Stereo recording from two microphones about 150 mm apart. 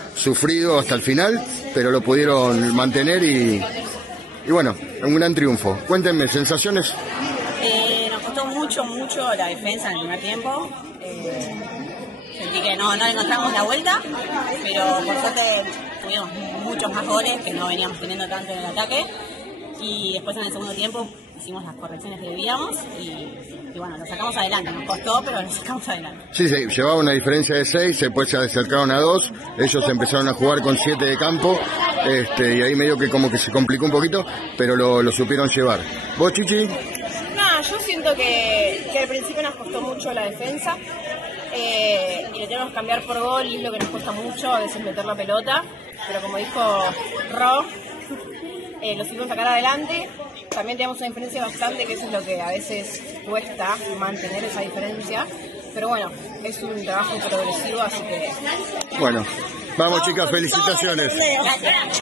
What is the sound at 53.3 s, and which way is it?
Speech, 20° right (ahead or behind).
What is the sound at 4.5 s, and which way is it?
Speech, 10° right (ahead or behind).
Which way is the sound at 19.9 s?
25° right (ahead or behind).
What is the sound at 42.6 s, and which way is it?
A man's voice, 5° right (ahead or behind).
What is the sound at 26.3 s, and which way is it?
A man's voice, 10° right (ahead or behind).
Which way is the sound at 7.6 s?
30° right (ahead or behind).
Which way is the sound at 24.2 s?
5° left (ahead or behind).